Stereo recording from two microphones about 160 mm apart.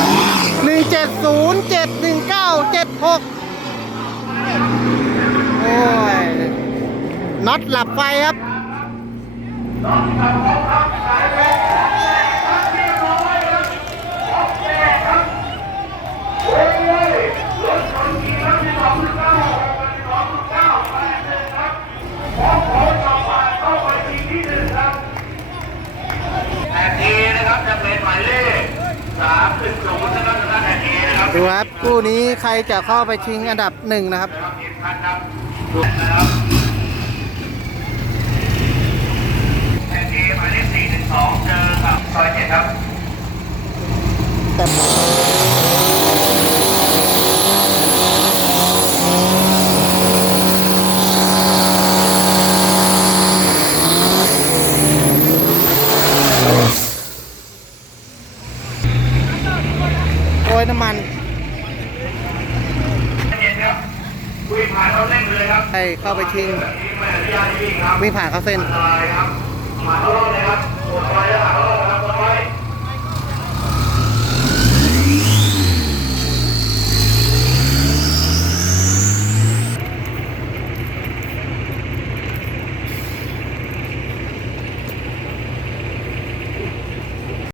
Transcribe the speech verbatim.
หนึ่งเจ็ดศูนย์ เจ็ดหนึ่งเก้า เจ็ดหกโอ้ยน็อตหลับไฟครับดูครับคู่นี้ใครจะเข้าไปชิงอันดับหนึ่งนะครับโอ้ยน้ำมันให้เข้าไปชิงวิ่งผ่านเข้าเส้น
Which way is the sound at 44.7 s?
Centre (ahead or behind).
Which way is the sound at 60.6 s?
15° left (ahead or behind).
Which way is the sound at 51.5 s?
Centre (ahead or behind).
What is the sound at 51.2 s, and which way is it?
Vehicle, 20° left (ahead or behind).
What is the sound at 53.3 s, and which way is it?
Vehicle, 25° left (ahead or behind).